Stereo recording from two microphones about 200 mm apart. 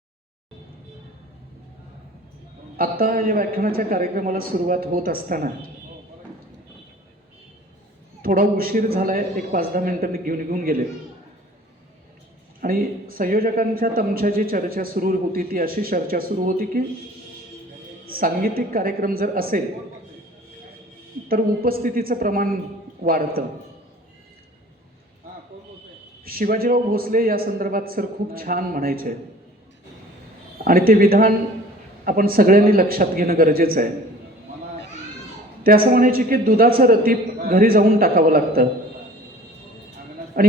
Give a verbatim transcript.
आता या व्याख्यानाच्या कार्यक्रमाला सुरुवात होत असताना थोडा उशीर झालाय, एक पाच दहा मिनिटं मी घेऊन निघून गेले आणि संयोजकांच्या तमच्याची चर्चा सुरू होती ती अशी चर्चा सुरू होती की सांगीतिक कार्यक्रम जर असेल तर उपस्थितीचं प्रमाण वाढतं. शिवाजीराव भोसले या संदर्भात सर खूप छान म्हणायचे आणि ते विधान आपण सगळ्यांनी लक्षात घेणं गरजेचं आहे. ते असं म्हणायचे की दुधाचं रतीप घरी जाऊन टाकावं लागतं आणि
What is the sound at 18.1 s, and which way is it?
A man's voice, 45° right (ahead or behind).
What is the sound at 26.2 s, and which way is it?
A man's voice, 45° right (ahead or behind).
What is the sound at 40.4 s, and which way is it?
A woman's voice, 45° right (ahead or behind).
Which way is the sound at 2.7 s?
45° right (ahead or behind).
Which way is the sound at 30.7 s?
45° right (ahead or behind).